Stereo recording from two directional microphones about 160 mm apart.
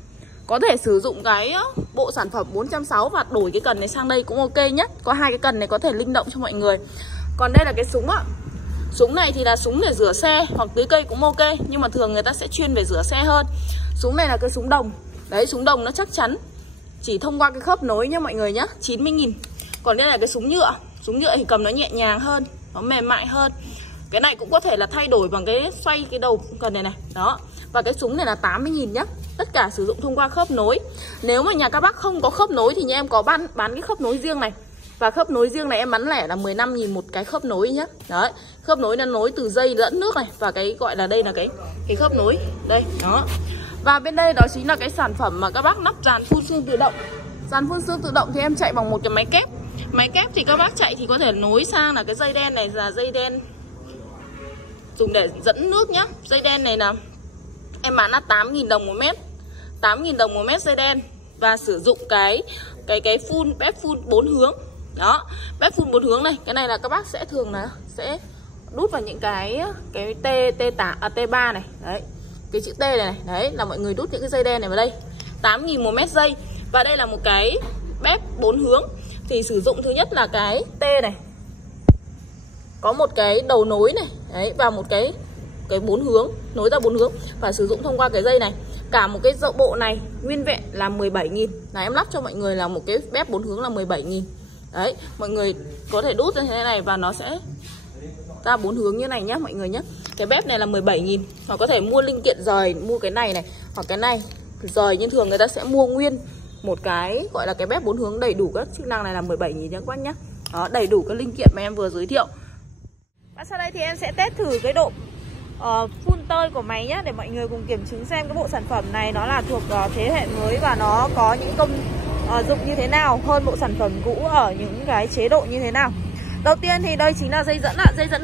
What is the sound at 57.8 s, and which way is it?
A woman's voice, 35° left (ahead or behind).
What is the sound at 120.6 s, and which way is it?
Speech, 20° left (ahead or behind).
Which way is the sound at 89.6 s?
15° left (ahead or behind).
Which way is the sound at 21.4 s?
45° left (ahead or behind).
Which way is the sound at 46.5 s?
55° left (ahead or behind).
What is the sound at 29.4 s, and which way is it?
A woman's voice, 30° left (ahead or behind).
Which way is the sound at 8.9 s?
35° left (ahead or behind).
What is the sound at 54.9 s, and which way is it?
A woman's voice, 45° left (ahead or behind).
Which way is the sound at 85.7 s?
35° left (ahead or behind).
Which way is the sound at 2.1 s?
20° left (ahead or behind).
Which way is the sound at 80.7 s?
15° left (ahead or behind).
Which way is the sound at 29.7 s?
40° left (ahead or behind).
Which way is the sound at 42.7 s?
45° left (ahead or behind).